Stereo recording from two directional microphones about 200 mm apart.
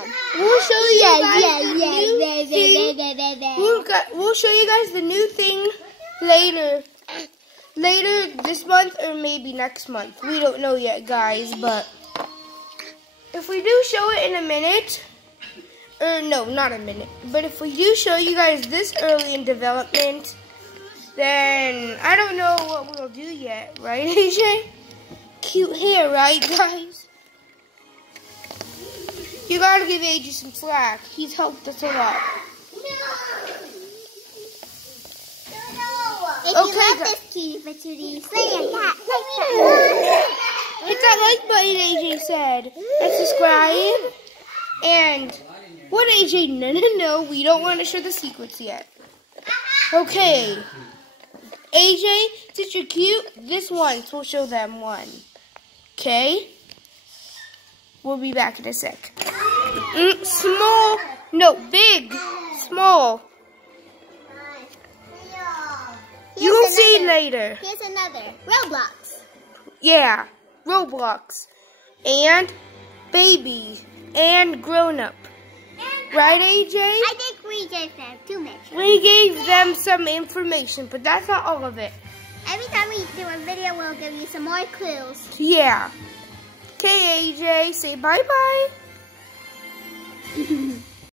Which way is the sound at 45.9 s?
20° left (ahead or behind).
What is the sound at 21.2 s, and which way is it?
Speech, 5° left (ahead or behind).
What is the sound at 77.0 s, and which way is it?
A child's voice, centre (ahead or behind).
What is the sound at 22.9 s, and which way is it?
A child's voice, 5° left (ahead or behind).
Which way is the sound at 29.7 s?
20° left (ahead or behind).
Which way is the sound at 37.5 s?
5° right (ahead or behind).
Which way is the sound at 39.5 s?
10° left (ahead or behind).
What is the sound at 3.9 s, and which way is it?
A child's voice, 15° left (ahead or behind).